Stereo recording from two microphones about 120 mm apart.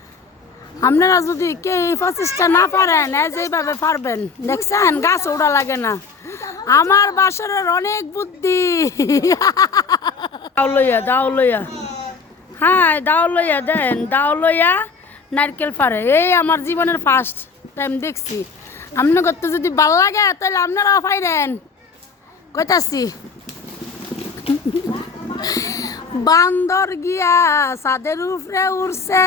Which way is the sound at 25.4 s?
30° left (ahead or behind).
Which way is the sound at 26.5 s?
20° left (ahead or behind).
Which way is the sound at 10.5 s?
15° left (ahead or behind).